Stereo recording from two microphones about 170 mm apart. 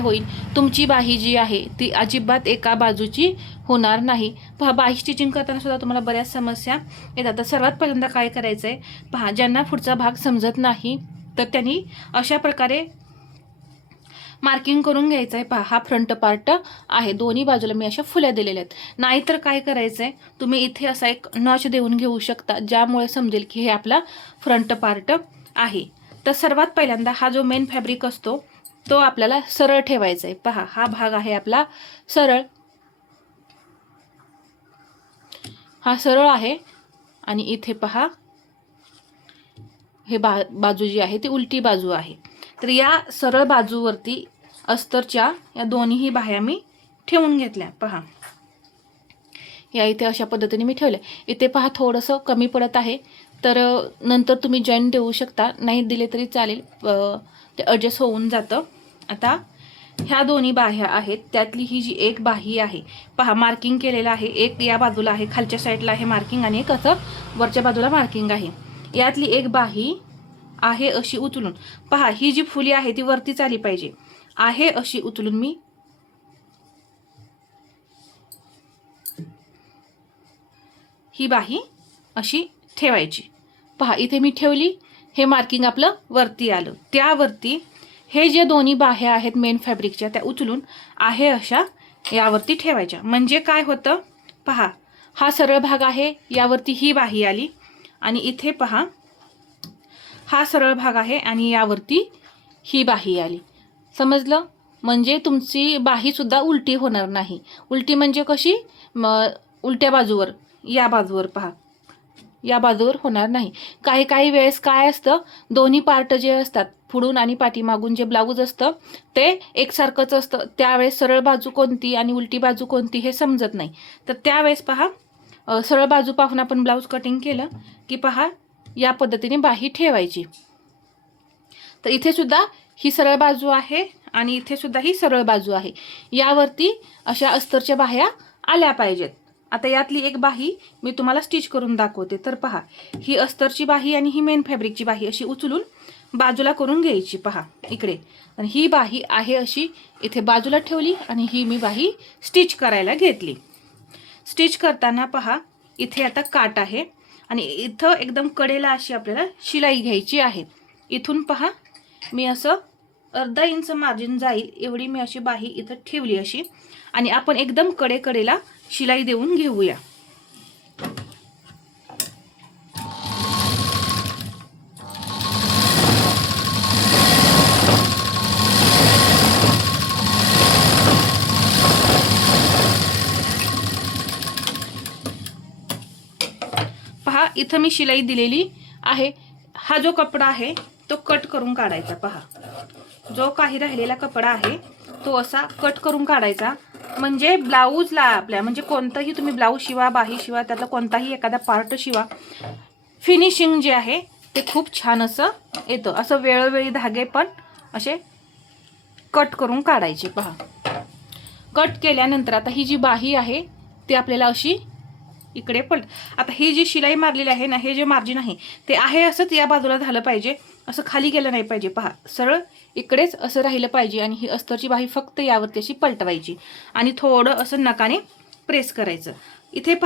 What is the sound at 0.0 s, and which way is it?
A woman's voice, 40° left (ahead or behind).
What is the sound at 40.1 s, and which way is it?
A woman's voice, 30° left (ahead or behind).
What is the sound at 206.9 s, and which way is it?
A woman's voice, 10° left (ahead or behind).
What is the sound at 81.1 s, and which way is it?
A woman's voice, 35° left (ahead or behind).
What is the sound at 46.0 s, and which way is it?
A woman's voice, 30° left (ahead or behind).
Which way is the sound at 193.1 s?
35° left (ahead or behind).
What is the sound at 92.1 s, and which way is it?
A woman's voice, 30° left (ahead or behind).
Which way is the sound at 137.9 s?
30° left (ahead or behind).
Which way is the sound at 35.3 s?
25° left (ahead or behind).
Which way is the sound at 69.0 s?
25° left (ahead or behind).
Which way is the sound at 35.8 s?
30° left (ahead or behind).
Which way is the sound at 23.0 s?
40° left (ahead or behind).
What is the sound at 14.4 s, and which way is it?
A woman's voice, 40° left (ahead or behind).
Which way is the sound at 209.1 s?
15° left (ahead or behind).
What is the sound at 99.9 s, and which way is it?
A woman's voice, 35° left (ahead or behind).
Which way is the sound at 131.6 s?
30° left (ahead or behind).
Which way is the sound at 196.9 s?
15° left (ahead or behind).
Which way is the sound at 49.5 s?
40° left (ahead or behind).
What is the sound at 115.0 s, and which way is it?
Speech, 35° left (ahead or behind).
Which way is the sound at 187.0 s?
40° left (ahead or behind).